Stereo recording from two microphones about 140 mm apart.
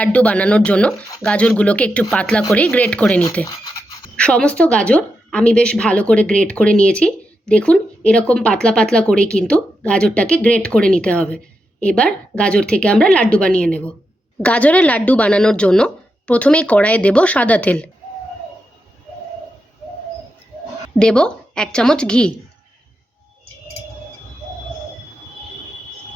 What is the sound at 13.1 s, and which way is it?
Speech, 10° left (ahead or behind).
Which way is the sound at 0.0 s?
10° left (ahead or behind).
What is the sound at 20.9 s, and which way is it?
Speech, 5° left (ahead or behind).